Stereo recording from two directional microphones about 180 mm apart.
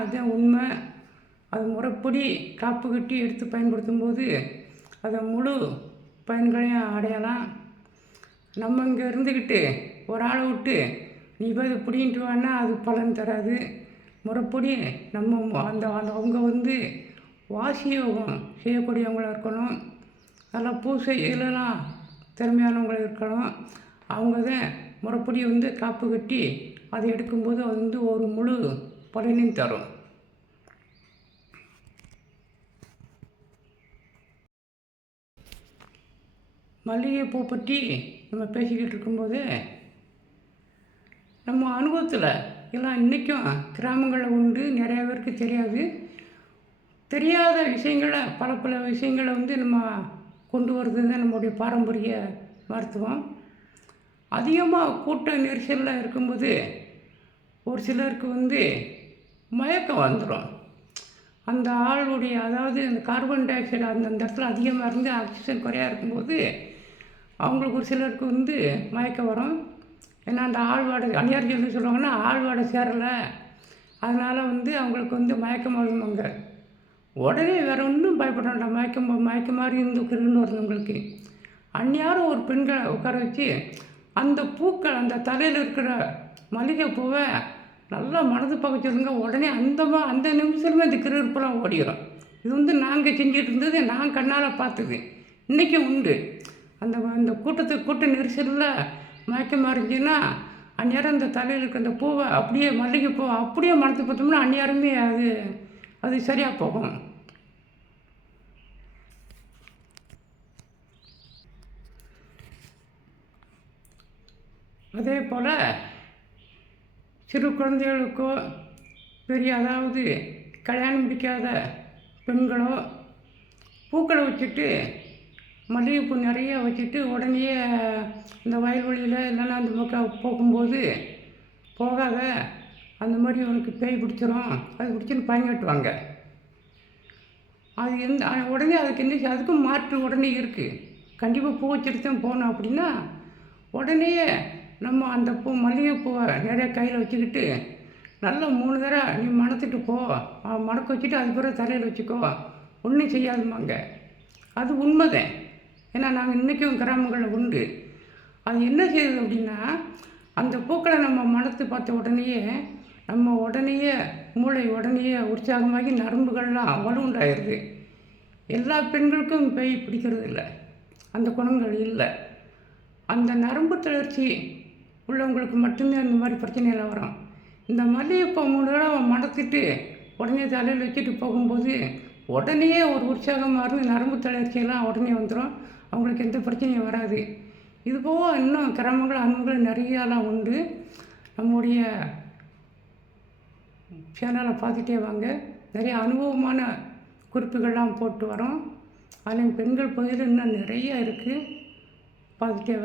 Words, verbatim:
அதுதான் உண்மை. அது முறைப்படி காப்பு கட்டி எடுத்து பயன்படுத்தும் போது அதை முழு பயன்களையும் அடையலாம். நம்ம இங்கே இருந்துக்கிட்டு ஒரு ஆளை விட்டு நீ போய் பிடிங்கிட்டு வான்னா அது பலன் தராது. முறைப்படி நம்ம அந்த அந்த அவங்க வந்து வாசி யோகம் செய்யக்கூடியவங்களாக இருக்கணும். நல்லா பூசை இதெல்லாம் திறமையானவங்களாக இருக்கணும். அவங்க தான் முறைப்படி வந்து காப்பு கட்டி அதை எடுக்கும்போது அது வந்து ஒரு முழு பலனையும் தரும். மல்லிகைப்பூ பற்றி நம்ம பேசிக்கிட்டு இருக்கும்போது நம்ம அனுபவத்தில் எல்லாம் இன்றைக்கும் கிராமங்களில் உண்டு. நிறையா பேருக்கு தெரியாது. தெரியாத விஷயங்களை பல பல விஷயங்களை வந்து நம்ம கொண்டு வர்றது தான் நம்மளுடைய பாரம்பரிய மருத்துவம். அதிகமாக கூட்ட நெரிசலில் இருக்கும்போது ஒரு சிலருக்கு வந்து மயக்கம் வந்துடும். அந்த ஆளுடைய அதாவது அந்த கார்பன் டை ஆக்சைடு அந்த அந்த இடத்துல அதிகமாக இருந்து ஆக்சிஜன் குறையாக இருக்கும்போது அவங்களுக்கு ஒரு சிலருக்கு வந்து மயக்கம் வரும். ஏன்னா அந்த ஆழ்வாடை அணியார் சொல்லி சொல்லுவாங்கன்னா ஆழ்வாடை சேரலை, அதனால் வந்து அவங்களுக்கு வந்து மயக்கம் வருவாங்க. உடனே வேறு ஒன்றும் பயப்பட வேண்டாம். மயக்கம் மயக்கம் மாதிரி இருந்து கிருன்னு வருது. அந்நியாரும் ஒரு பெண்களை உட்கார வச்சு அந்த பூக்கள் அந்த தலையில் இருக்கிற மல்லிகை பூவை நல்லா மனது பார்க்க சொல்லுங்க. உடனே அந்த மா அந்த நிமிஷமே அந்த கிருப்பெல்லாம் ஓடிடும். இது வந்து நாங்கள் செஞ்சுட்டு இருந்தது, நான் கண்ணால் பார்த்தது, இன்றைக்கும் உண்டு. அந்த அந்த கூட்டத்துக்கு கூட்ட நெரிசலில் மயக்கம் இருந்துச்சுன்னா அந்நேரம் அந்த தலையில் இருக்கிற அந்த பூவை அப்படியே மல்லிகை பூவை அப்படியே மனத்து பார்த்தோம்னா அந்நேரமே அது அது சரியாக போகும். அதே போல் சிறு குழந்தைகளுக்கோ பெரிய அதாவது கல்யாணம் முடிக்காத பெண்களோ பூக்களை வச்சுட்டு மல்லிகைப்பூ நிறையா வச்சுட்டு உடனே இந்த வயல்வெளியில் இல்லைன்னா அந்த பக்கம் போகும்போது போகாத, அந்த மாதிரி உனக்கு பேய் பிடிச்சிரும் அது பிடிச்சின்னு பயங்கட்டுவாங்க. அது எந்த உடனே அதுக்கு என்ன அதுக்கும் மாற்று உடனே இருக்குது. கண்டிப்பாக பூ வச்சுட்டு தான் போகணும் அப்படின்னா உடனே நம்ம அந்த பூ மல்லிகைப்பூவை நிறைய கையில் வச்சுக்கிட்டு நல்லா மூணு தடவை நீ மணத்துட்டு போ, மணக்க வச்சுட்டு அது பிறகு தலையில் வச்சுக்கோ, ஒன்றும் செய்யாதுமாங்க. அது உண்மைதான். ஏன்னா நாங்கள் இன்றைக்கும் கிராமங்களில் உண்டு. அது என்ன செய்யுது அப்படின்னா அந்த பூக்களை நம்ம மணத்து பார்த்த உடனேயே நம்ம உடனேயே மூளை உடனேயே உற்சாகமாகி நரம்புகள்லாம் வலுவுண்டாயிருது. எல்லா பெண்களுக்கும் பேய் பிடிக்கிறது இல்லை, அந்த குணங்கள் இல்லை. அந்த நரம்பு தளர்ச்சி உள்ளவங்களுக்கு மட்டும்தான் அந்த மாதிரி பிரச்சனையெல்லாம் வரும். இந்த மல்லிகைப்பூ மூணு தடவை மணத்துட்டு உடனே தலையில் வச்சுட்டு போகும்போது உடனே ஒரு உற்சாகமாக இருந்து நரம்பு தளர்ச்சியெல்லாம் உடனே வந்துடும். அவங்களுக்கு எந்த பிரச்சனையும் வராது. இது போக இன்னும் கிராமங்கள் அனுபவங்கள் நிறையாலாம் உண்டு. நம்முடைய சேனலை பார்த்துட்டே வாங்க. நிறைய அனுபவமான குறிப்புகள்லாம் போட்டு வரோம். அதில் பெண்கள் பகுதியில் இன்னும் நிறையா இருக்குது, பார்த்துட்டே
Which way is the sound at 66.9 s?
15° right (ahead or behind).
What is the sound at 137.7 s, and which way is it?
Speech, 15° right (ahead or behind).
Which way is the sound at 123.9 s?
15° right (ahead or behind).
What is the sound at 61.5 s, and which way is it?
Speech, 15° right (ahead or behind).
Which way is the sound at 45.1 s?
15° right (ahead or behind).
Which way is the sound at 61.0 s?
15° right (ahead or behind).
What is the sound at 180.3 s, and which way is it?
A man's voice, 15° right (ahead or behind).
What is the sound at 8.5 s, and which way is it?
A man's voice, 10° right (ahead or behind).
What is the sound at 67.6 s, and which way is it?
A man's voice, 15° right (ahead or behind).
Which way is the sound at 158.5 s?
15° right (ahead or behind).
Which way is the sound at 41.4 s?
10° right (ahead or behind).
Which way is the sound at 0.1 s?
10° right (ahead or behind).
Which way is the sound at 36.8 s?
10° right (ahead or behind).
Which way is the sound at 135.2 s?
15° right (ahead or behind).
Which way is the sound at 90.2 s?
15° right (ahead or behind).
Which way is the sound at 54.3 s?
15° right (ahead or behind).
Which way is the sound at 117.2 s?
15° right (ahead or behind).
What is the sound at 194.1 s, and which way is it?
A man's voice, 15° right (ahead or behind).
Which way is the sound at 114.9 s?
10° right (ahead or behind).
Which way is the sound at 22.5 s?
15° right (ahead or behind).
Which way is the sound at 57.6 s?
15° right (ahead or behind).